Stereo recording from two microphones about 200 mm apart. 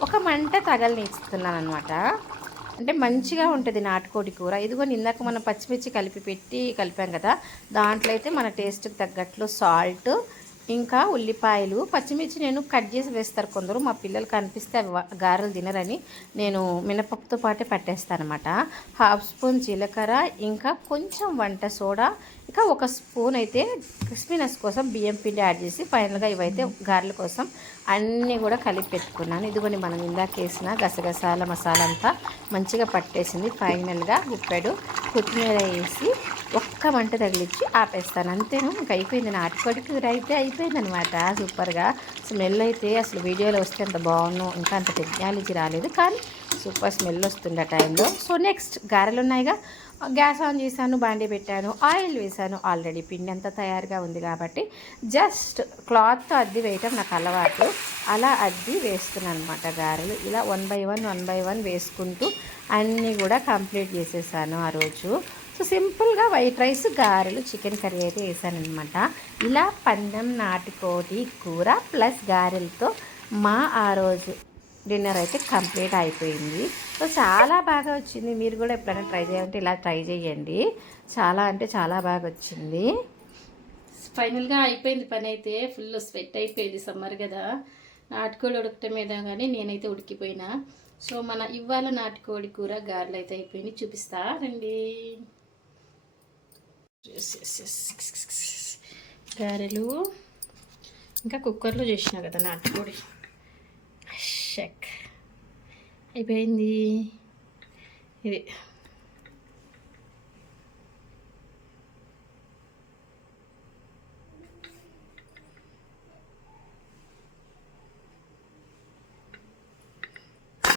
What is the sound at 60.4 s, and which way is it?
Speech, 10° left (ahead or behind).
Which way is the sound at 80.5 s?
10° left (ahead or behind).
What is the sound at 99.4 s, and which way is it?
Speech, 5° left (ahead or behind).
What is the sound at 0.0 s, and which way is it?
A woman's voice, 5° left (ahead or behind).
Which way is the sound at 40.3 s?
10° left (ahead or behind).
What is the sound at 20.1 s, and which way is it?
A woman's voice, 10° left (ahead or behind).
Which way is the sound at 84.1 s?
15° right (ahead or behind).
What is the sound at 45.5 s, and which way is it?
A woman's voice, 5° left (ahead or behind).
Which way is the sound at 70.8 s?
15° left (ahead or behind).